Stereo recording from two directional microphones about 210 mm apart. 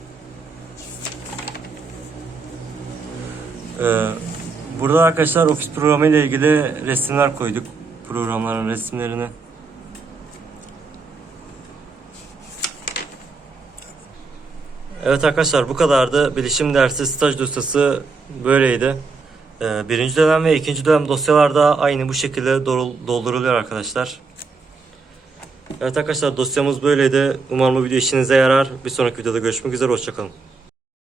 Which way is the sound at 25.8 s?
Centre (ahead or behind).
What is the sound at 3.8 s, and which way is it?
A man's voice, 10° right (ahead or behind).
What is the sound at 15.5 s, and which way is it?
A man's voice, centre (ahead or behind).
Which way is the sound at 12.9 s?
50° left (ahead or behind).